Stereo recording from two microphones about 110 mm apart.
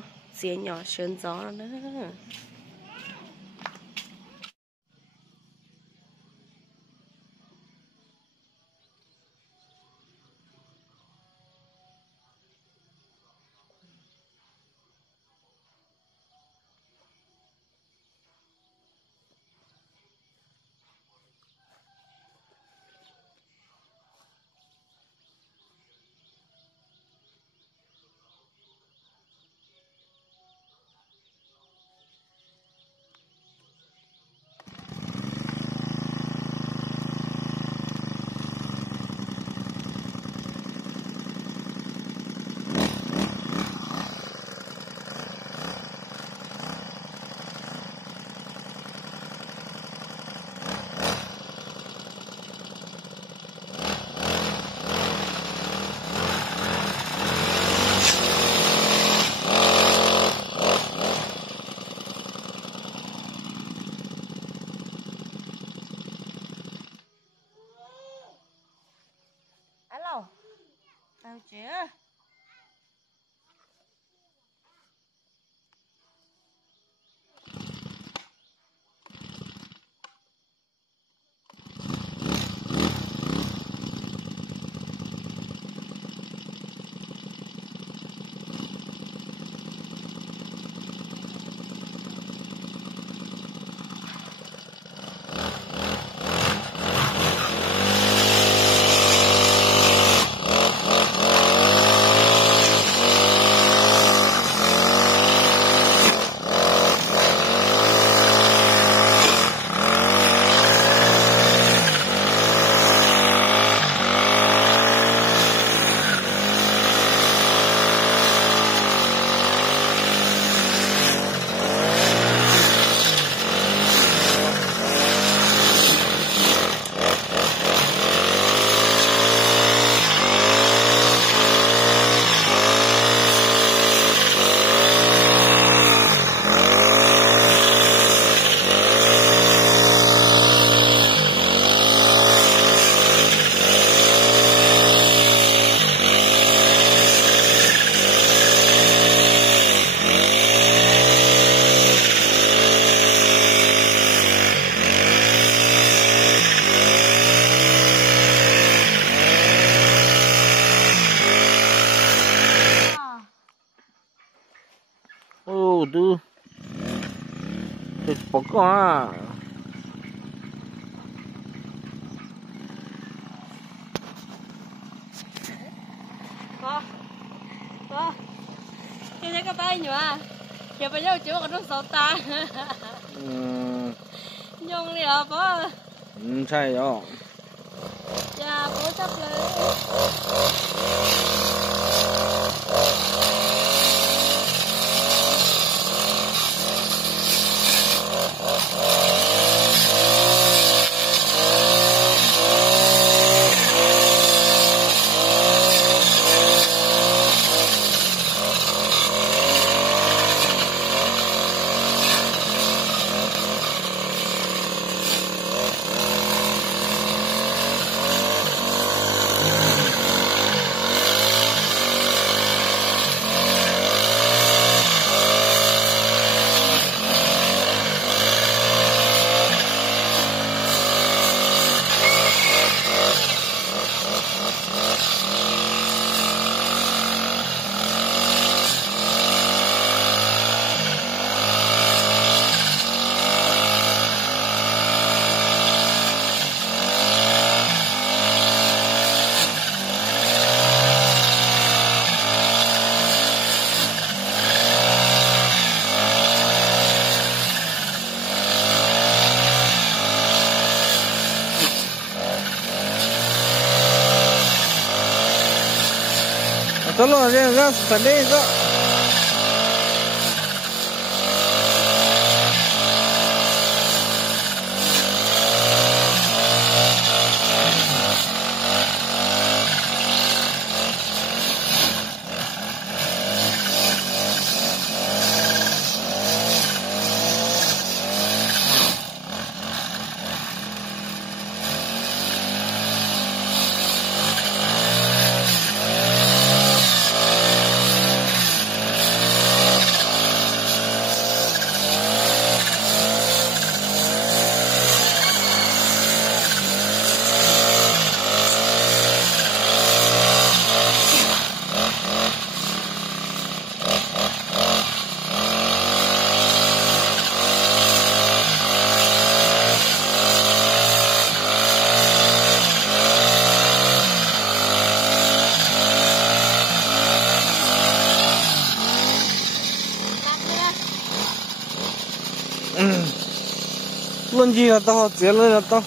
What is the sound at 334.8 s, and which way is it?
Speech, 15° left (ahead or behind).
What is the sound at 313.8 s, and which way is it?
Vehicle, 10° left (ahead or behind).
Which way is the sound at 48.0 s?
25° left (ahead or behind).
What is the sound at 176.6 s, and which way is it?
Vehicle, 10° left (ahead or behind).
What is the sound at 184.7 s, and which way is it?
Speech, 5° right (ahead or behind).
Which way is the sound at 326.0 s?
5° right (ahead or behind).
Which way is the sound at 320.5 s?
Centre (ahead or behind).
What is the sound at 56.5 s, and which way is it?
Chainsaw, 40° left (ahead or behind).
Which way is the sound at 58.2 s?
50° left (ahead or behind).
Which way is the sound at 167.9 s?
5° left (ahead or behind).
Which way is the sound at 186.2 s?
10° left (ahead or behind).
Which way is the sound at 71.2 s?
20° right (ahead or behind).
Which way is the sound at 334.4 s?
Centre (ahead or behind).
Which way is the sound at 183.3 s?
5° right (ahead or behind).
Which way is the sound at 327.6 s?
10° left (ahead or behind).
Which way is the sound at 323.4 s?
10° right (ahead or behind).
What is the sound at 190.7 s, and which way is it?
Vehicle, 20° right (ahead or behind).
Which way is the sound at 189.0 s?
30° right (ahead or behind).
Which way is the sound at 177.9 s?
30° left (ahead or behind).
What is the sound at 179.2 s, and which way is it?
A woman's voice, 15° left (ahead or behind).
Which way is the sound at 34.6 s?
25° left (ahead or behind).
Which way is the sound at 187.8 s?
15° right (ahead or behind).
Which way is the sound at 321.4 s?
Centre (ahead or behind).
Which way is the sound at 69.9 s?
25° right (ahead or behind).